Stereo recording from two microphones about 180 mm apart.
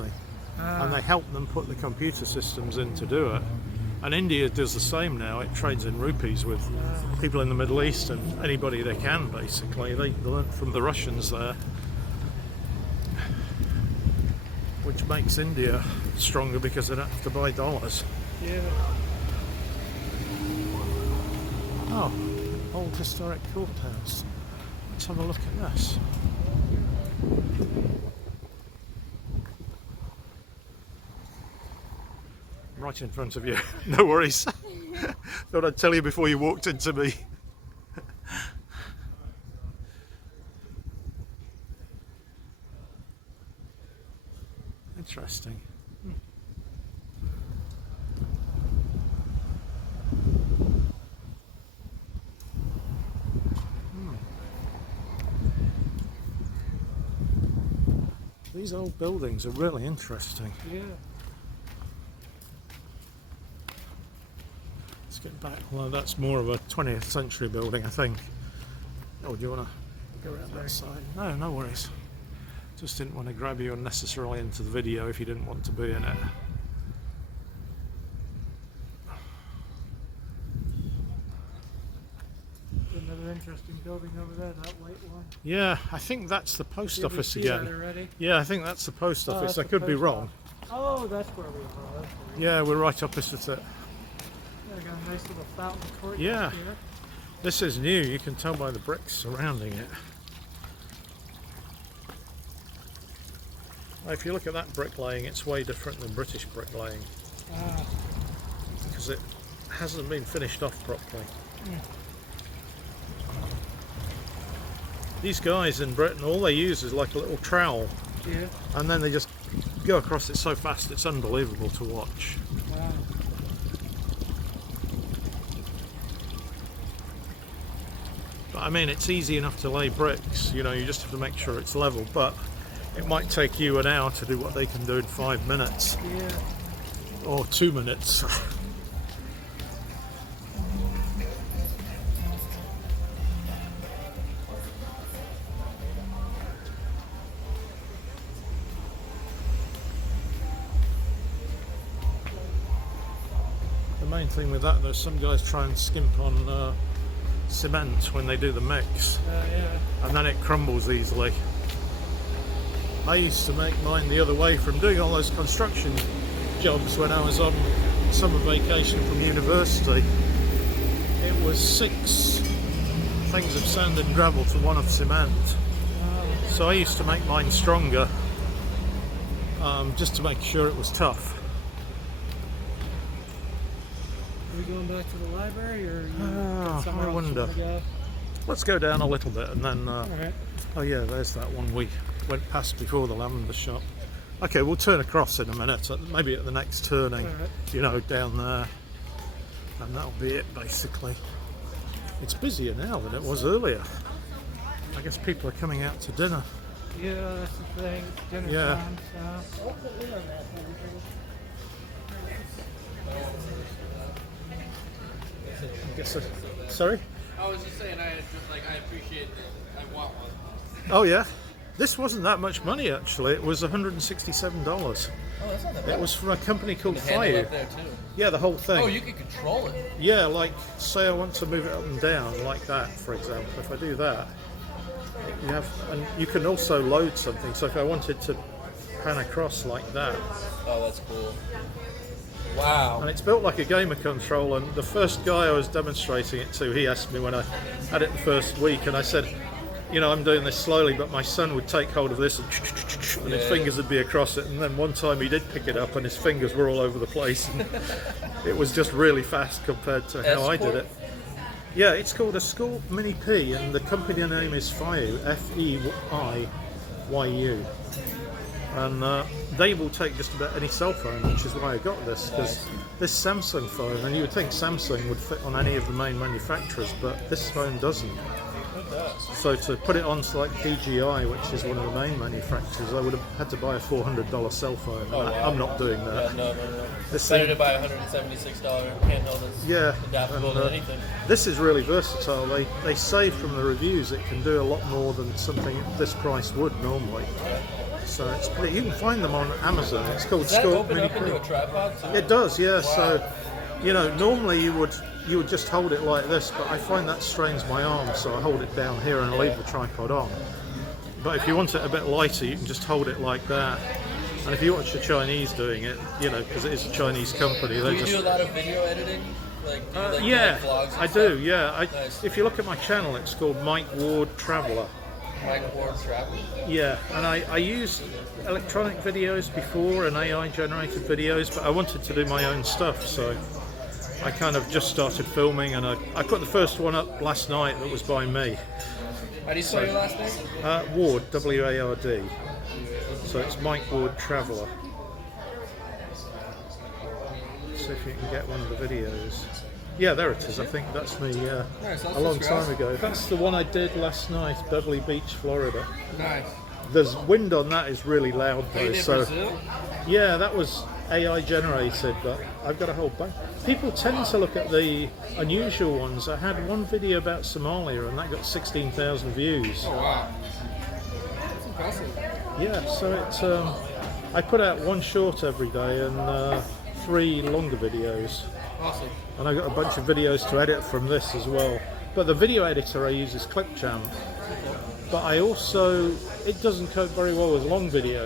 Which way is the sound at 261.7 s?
10° left (ahead or behind).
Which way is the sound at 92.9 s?
5° right (ahead or behind).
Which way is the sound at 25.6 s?
Centre (ahead or behind).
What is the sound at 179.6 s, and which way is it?
Speech, 25° right (ahead or behind).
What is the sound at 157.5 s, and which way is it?
A man's voice, 15° right (ahead or behind).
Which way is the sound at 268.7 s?
10° left (ahead or behind).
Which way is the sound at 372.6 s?
30° left (ahead or behind).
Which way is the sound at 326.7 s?
5° left (ahead or behind).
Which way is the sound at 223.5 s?
Centre (ahead or behind).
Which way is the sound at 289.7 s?
20° left (ahead or behind).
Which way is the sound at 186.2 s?
10° left (ahead or behind).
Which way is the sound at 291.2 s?
15° left (ahead or behind).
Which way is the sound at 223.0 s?
15° right (ahead or behind).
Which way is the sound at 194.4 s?
15° right (ahead or behind).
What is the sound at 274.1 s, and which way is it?
Speech, 20° left (ahead or behind).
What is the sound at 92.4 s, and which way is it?
Speech, 20° right (ahead or behind).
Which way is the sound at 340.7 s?
Centre (ahead or behind).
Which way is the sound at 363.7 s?
25° left (ahead or behind).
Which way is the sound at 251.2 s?
Centre (ahead or behind).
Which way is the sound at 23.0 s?
20° right (ahead or behind).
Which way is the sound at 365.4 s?
25° left (ahead or behind).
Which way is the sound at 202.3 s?
25° right (ahead or behind).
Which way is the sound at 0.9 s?
15° right (ahead or behind).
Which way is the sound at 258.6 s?
5° right (ahead or behind).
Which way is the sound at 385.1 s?
25° left (ahead or behind).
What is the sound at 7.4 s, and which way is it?
A man's voice, centre (ahead or behind).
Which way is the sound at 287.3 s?
40° left (ahead or behind).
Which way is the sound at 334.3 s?
5° left (ahead or behind).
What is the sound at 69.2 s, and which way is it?
Speech, 20° right (ahead or behind).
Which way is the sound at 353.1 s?
25° left (ahead or behind).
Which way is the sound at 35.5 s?
10° left (ahead or behind).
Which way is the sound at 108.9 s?
Centre (ahead or behind).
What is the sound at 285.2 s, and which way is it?
Speech, 15° left (ahead or behind).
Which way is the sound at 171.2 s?
30° right (ahead or behind).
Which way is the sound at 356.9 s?
20° left (ahead or behind).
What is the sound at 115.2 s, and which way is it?
Speech, 5° right (ahead or behind).